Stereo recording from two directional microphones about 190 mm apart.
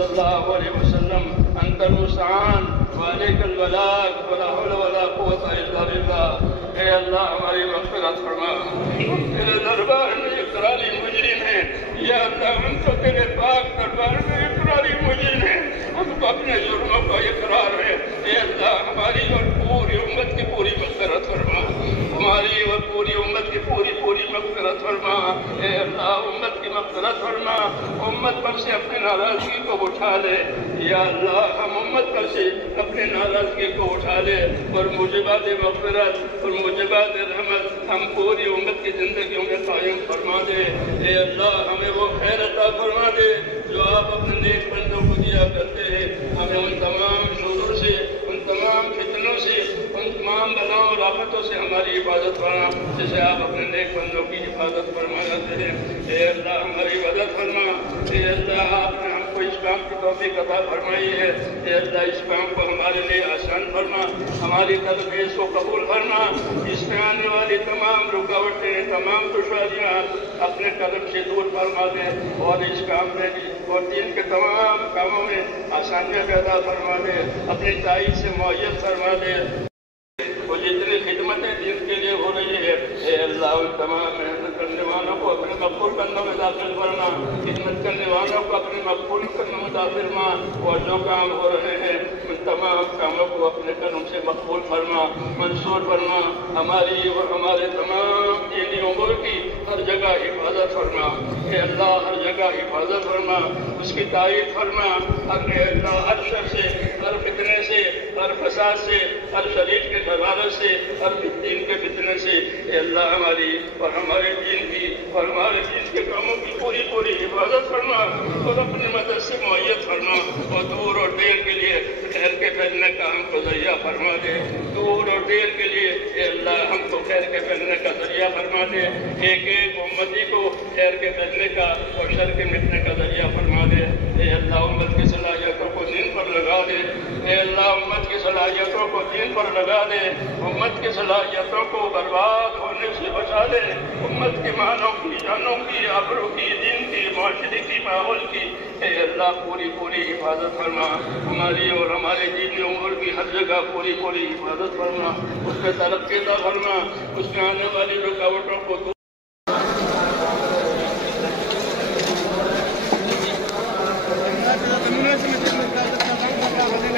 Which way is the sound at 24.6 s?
5° left (ahead or behind).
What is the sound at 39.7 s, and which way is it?
A man's voice, 45° right (ahead or behind).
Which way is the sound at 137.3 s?
55° left (ahead or behind).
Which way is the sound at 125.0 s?
50° left (ahead or behind).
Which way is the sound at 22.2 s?
25° left (ahead or behind).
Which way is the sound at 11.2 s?
35° left (ahead or behind).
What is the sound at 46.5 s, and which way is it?
A man's voice, 45° right (ahead or behind).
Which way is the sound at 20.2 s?
35° left (ahead or behind).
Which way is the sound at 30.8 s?
40° right (ahead or behind).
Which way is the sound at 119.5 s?
40° left (ahead or behind).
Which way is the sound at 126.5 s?
55° left (ahead or behind).